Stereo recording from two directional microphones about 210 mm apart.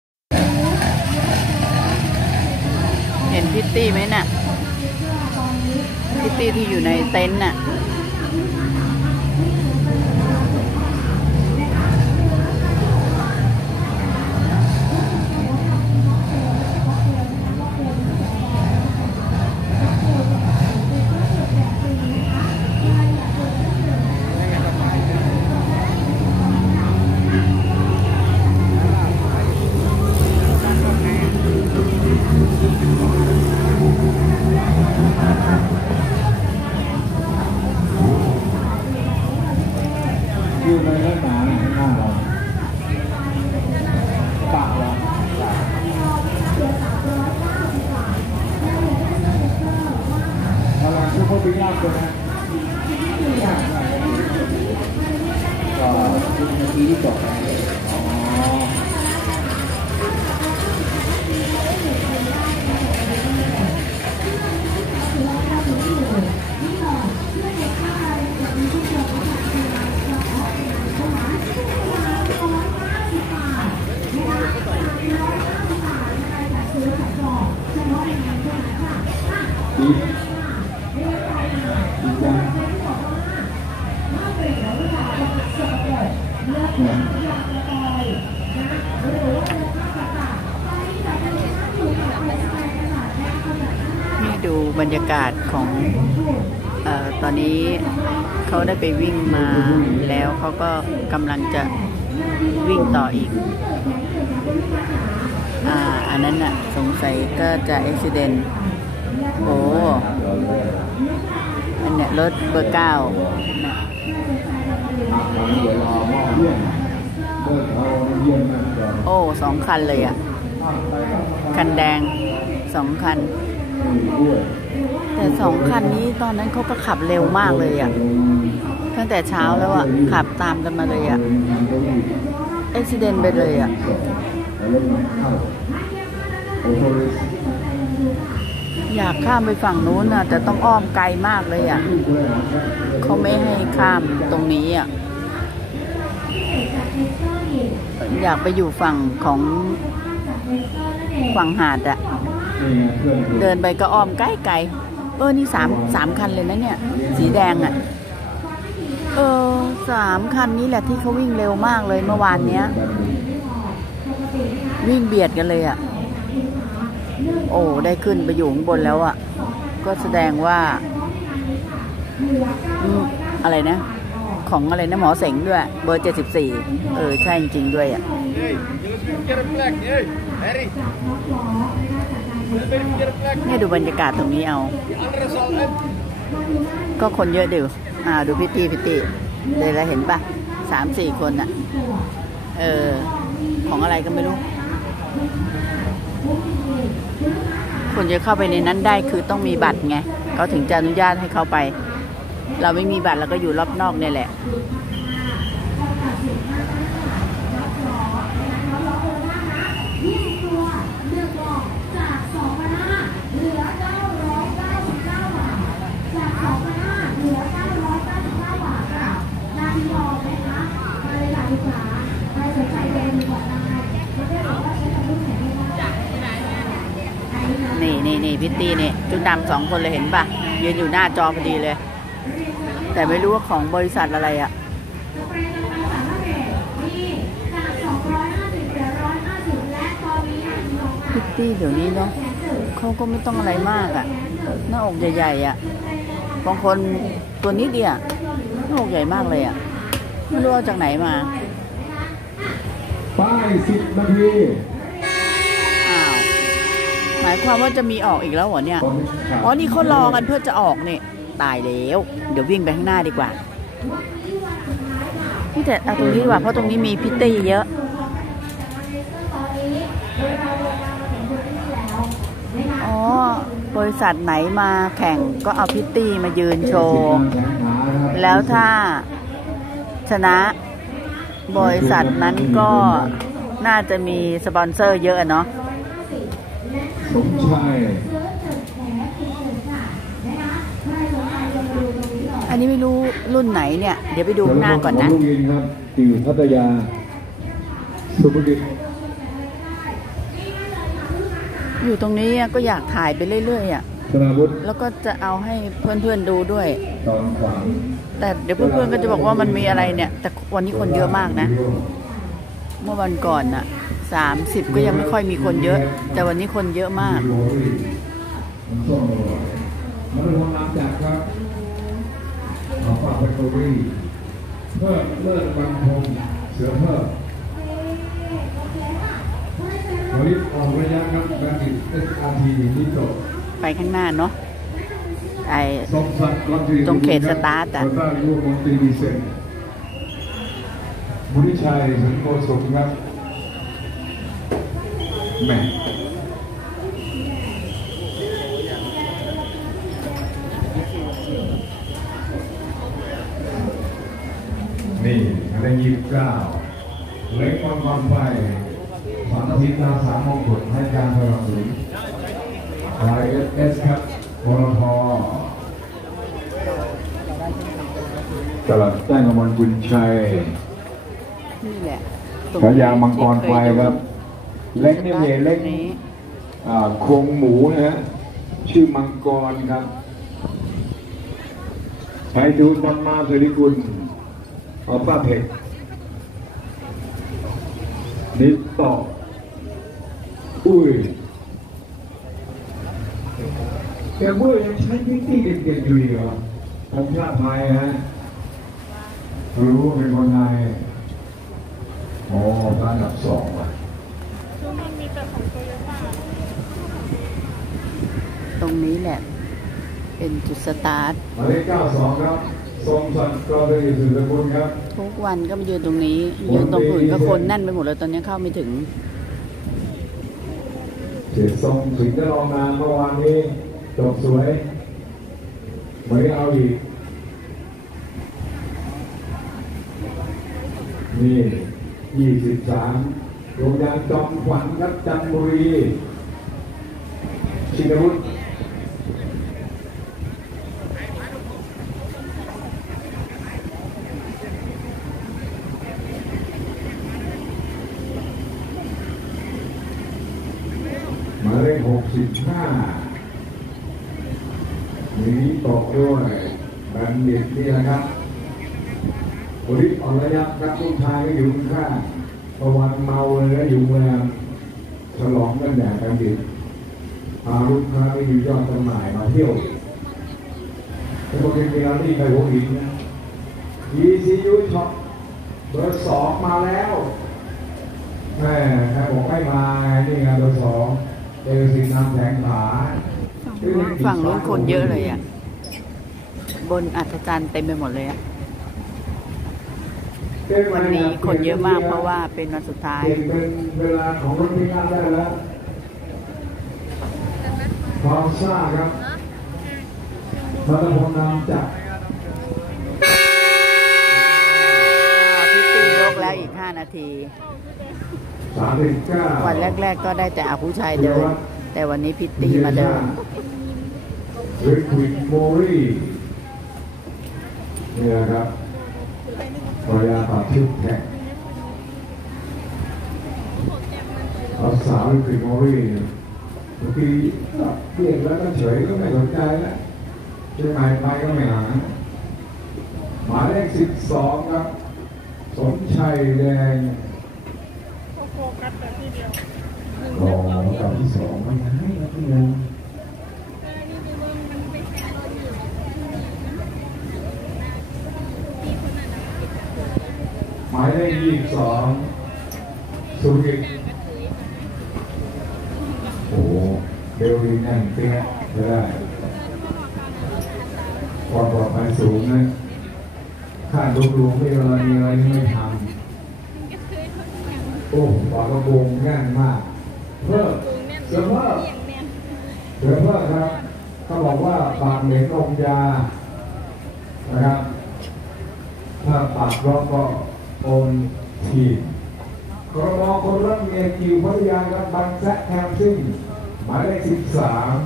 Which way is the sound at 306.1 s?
20° left (ahead or behind).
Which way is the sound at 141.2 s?
10° left (ahead or behind).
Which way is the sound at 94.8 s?
Centre (ahead or behind).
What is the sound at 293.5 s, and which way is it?
Speech, 15° right (ahead or behind).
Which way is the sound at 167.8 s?
15° right (ahead or behind).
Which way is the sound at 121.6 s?
10° left (ahead or behind).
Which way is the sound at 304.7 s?
10° left (ahead or behind).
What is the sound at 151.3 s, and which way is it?
A woman's voice, 10° left (ahead or behind).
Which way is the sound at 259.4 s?
30° left (ahead or behind).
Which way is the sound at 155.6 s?
Centre (ahead or behind).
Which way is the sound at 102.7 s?
5° left (ahead or behind).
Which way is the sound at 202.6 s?
20° left (ahead or behind).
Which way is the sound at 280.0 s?
10° right (ahead or behind).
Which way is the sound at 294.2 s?
5° left (ahead or behind).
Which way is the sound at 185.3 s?
50° left (ahead or behind).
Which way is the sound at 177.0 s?
10° right (ahead or behind).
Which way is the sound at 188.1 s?
15° right (ahead or behind).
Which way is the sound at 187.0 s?
10° right (ahead or behind).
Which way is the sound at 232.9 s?
5° left (ahead or behind).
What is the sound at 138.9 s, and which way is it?
Speech, centre (ahead or behind).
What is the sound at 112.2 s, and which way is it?
A woman's voice, 15° left (ahead or behind).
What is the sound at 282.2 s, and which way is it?
Speech, 5° right (ahead or behind).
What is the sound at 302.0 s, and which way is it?
Speech, 5° left (ahead or behind).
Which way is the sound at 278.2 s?
10° right (ahead or behind).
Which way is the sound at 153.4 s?
15° left (ahead or behind).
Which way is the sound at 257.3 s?
30° left (ahead or behind).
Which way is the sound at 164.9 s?
15° left (ahead or behind).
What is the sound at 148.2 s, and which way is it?
Speech, centre (ahead or behind).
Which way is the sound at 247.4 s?
15° left (ahead or behind).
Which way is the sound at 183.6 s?
10° right (ahead or behind).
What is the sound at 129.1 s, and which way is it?
Speech, centre (ahead or behind).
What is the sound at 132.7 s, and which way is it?
Speech, 5° left (ahead or behind).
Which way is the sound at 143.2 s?
15° left (ahead or behind).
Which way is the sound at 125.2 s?
5° right (ahead or behind).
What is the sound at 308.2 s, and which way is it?
Speech, centre (ahead or behind).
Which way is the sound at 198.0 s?
Centre (ahead or behind).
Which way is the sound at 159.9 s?
10° right (ahead or behind).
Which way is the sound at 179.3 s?
50° left (ahead or behind).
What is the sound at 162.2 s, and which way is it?
A woman's voice, 5° left (ahead or behind).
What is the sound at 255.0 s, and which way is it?
Music, 50° left (ahead or behind).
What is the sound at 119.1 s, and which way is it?
Speech, 15° left (ahead or behind).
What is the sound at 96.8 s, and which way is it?
A woman's voice, 5° left (ahead or behind).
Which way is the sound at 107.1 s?
15° left (ahead or behind).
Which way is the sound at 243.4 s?
15° left (ahead or behind).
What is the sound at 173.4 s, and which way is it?
A woman's voice, 25° left (ahead or behind).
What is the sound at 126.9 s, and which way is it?
Speech, 5° left (ahead or behind).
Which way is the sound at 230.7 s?
Centre (ahead or behind).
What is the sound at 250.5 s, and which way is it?
Speech, 25° left (ahead or behind).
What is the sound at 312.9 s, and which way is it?
Speech, centre (ahead or behind).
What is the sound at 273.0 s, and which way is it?
A woman's voice, 15° right (ahead or behind).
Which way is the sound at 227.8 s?
10° left (ahead or behind).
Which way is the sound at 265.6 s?
10° right (ahead or behind).